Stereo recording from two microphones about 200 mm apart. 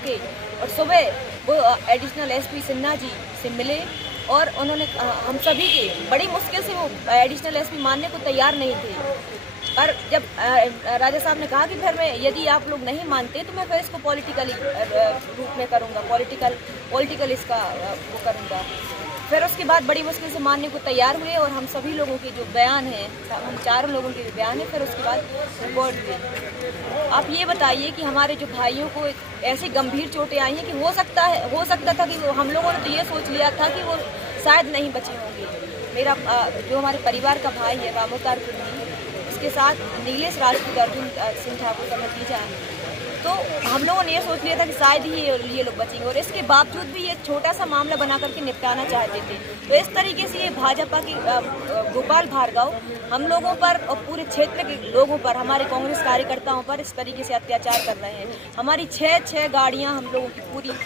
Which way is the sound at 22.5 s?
30° right (ahead or behind).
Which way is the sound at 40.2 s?
30° right (ahead or behind).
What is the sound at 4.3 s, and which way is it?
Speech, 30° right (ahead or behind).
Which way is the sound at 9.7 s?
30° right (ahead or behind).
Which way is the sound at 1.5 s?
30° right (ahead or behind).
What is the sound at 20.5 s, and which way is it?
Speech, 30° right (ahead or behind).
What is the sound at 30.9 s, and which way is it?
Speech, 30° right (ahead or behind).